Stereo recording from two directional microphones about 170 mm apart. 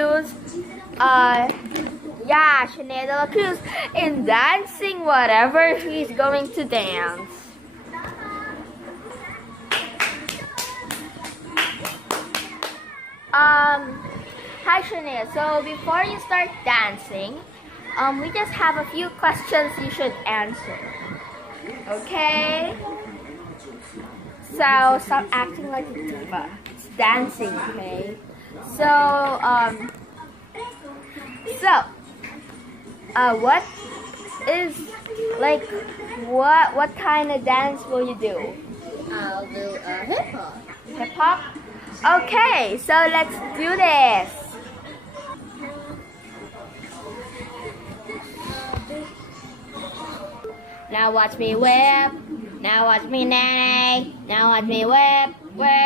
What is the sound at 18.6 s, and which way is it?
A woman's voice, 10° left (ahead or behind).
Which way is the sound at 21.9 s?
10° left (ahead or behind).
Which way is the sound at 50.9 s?
45° left (ahead or behind).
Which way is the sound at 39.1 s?
20° right (ahead or behind).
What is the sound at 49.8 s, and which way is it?
Music, 20° right (ahead or behind).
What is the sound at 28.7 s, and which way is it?
A woman's voice, 10° left (ahead or behind).